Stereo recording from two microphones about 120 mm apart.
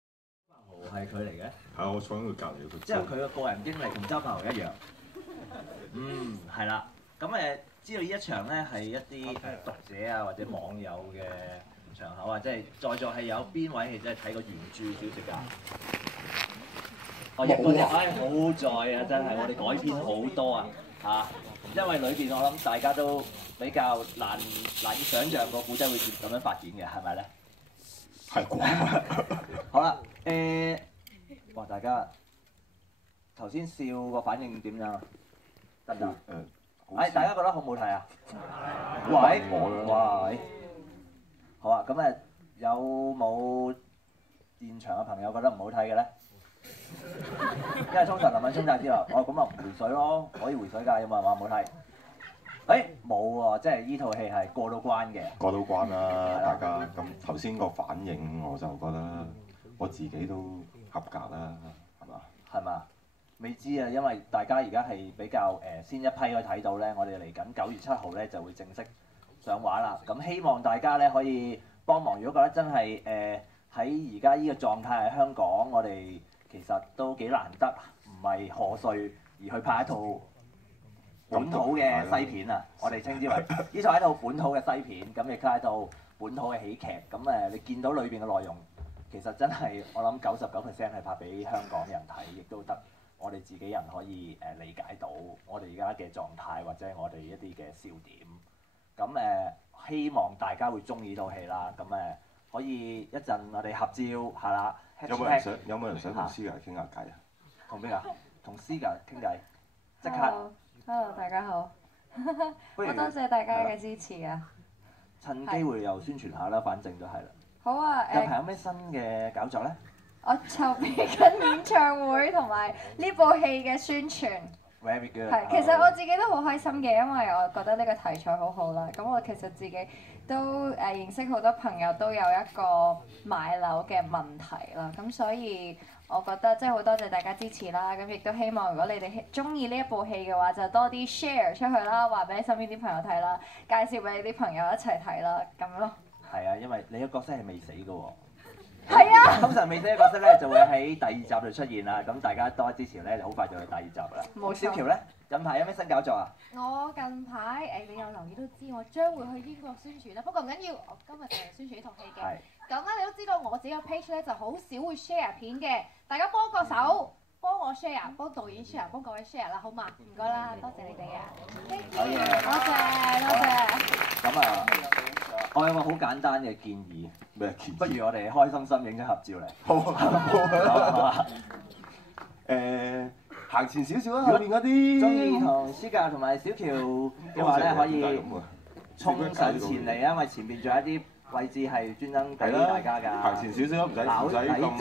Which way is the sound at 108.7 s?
15° left (ahead or behind).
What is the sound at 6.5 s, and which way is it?
Speech, 40° left (ahead or behind).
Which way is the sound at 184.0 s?
15° left (ahead or behind).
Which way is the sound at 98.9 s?
25° left (ahead or behind).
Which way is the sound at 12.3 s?
40° left (ahead or behind).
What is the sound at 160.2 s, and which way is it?
A woman's voice, 15° left (ahead or behind).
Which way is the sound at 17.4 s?
45° left (ahead or behind).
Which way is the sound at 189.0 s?
25° left (ahead or behind).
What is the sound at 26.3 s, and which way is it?
Speech, 20° left (ahead or behind).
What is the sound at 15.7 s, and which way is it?
Walk, 10° left (ahead or behind).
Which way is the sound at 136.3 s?
20° left (ahead or behind).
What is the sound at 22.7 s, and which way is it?
Speech, 25° left (ahead or behind).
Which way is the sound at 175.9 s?
25° left (ahead or behind).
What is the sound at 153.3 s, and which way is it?
A woman's voice, 20° left (ahead or behind).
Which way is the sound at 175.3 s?
25° left (ahead or behind).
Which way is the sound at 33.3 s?
10° left (ahead or behind).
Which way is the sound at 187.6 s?
10° right (ahead or behind).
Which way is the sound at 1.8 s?
35° left (ahead or behind).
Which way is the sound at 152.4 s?
5° left (ahead or behind).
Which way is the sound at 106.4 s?
25° left (ahead or behind).